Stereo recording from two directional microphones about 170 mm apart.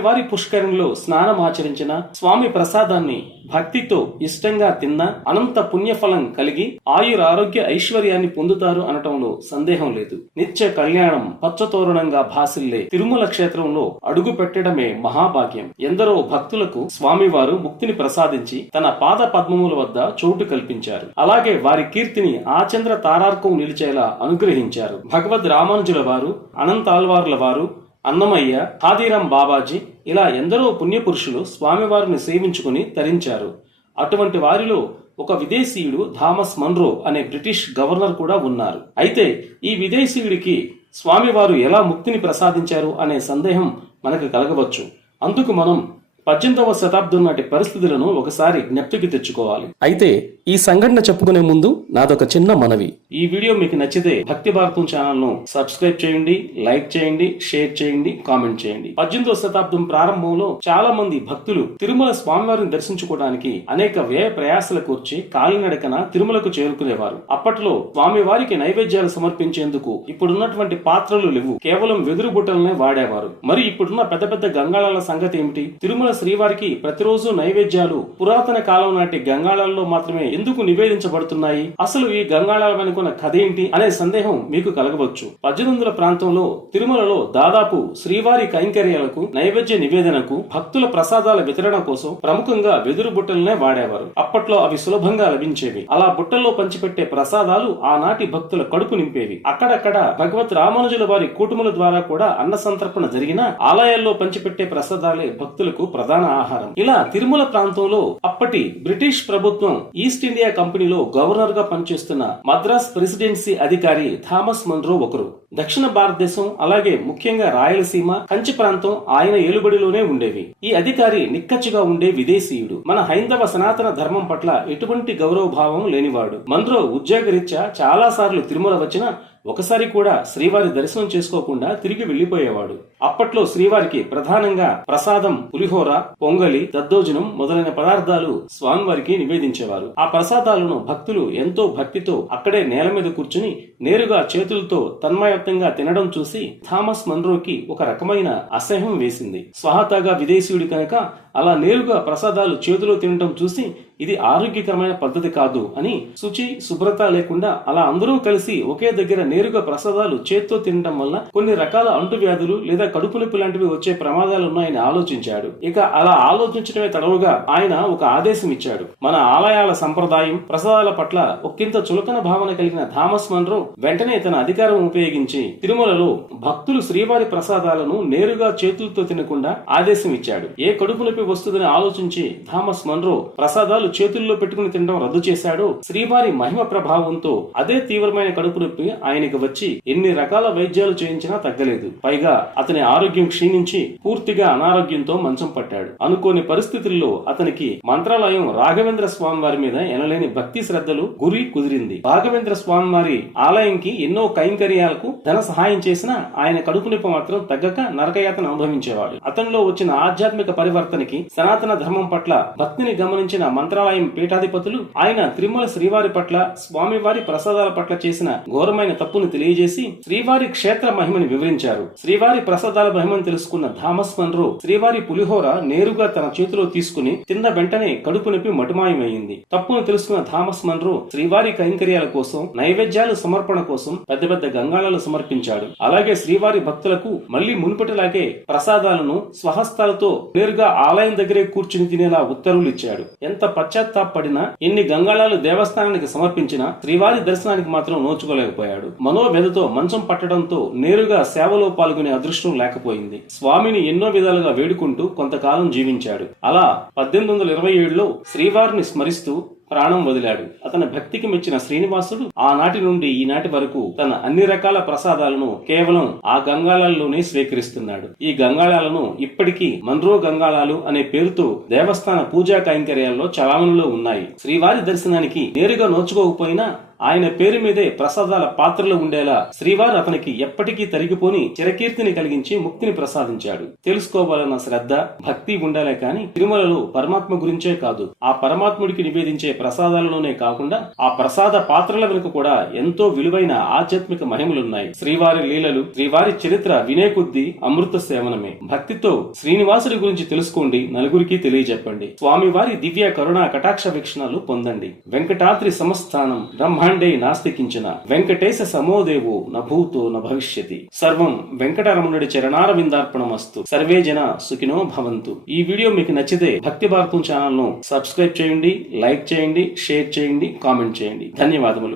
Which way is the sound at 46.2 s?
45° right (ahead or behind).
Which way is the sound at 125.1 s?
45° right (ahead or behind).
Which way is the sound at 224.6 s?
45° right (ahead or behind).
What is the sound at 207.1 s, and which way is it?
A man's voice, 45° right (ahead or behind).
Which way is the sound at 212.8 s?
45° right (ahead or behind).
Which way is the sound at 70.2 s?
45° right (ahead or behind).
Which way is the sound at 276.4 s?
45° right (ahead or behind).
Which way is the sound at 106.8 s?
45° right (ahead or behind).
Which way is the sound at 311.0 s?
50° right (ahead or behind).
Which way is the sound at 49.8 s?
90° right.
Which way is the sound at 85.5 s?
45° right (ahead or behind).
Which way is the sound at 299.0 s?
45° right (ahead or behind).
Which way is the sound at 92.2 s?
45° right (ahead or behind).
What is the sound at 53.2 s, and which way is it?
Speech, 50° right (ahead or behind).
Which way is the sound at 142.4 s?
45° right (ahead or behind).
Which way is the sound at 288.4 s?
45° right (ahead or behind).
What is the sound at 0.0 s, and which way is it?
Speech, 45° right (ahead or behind).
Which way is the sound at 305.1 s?
45° right (ahead or behind).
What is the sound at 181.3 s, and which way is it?
Speech, 45° right (ahead or behind).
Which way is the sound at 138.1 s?
45° right (ahead or behind).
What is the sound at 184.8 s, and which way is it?
Speech, 45° right (ahead or behind).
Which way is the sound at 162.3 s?
45° right (ahead or behind).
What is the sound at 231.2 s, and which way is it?
Speech, 45° right (ahead or behind).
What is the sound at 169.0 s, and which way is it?
Speech, 45° right (ahead or behind).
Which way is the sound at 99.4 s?
45° right (ahead or behind).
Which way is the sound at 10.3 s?
45° right (ahead or behind).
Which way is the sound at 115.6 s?
45° right (ahead or behind).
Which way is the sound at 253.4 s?
45° right (ahead or behind).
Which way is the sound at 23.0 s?
45° right (ahead or behind).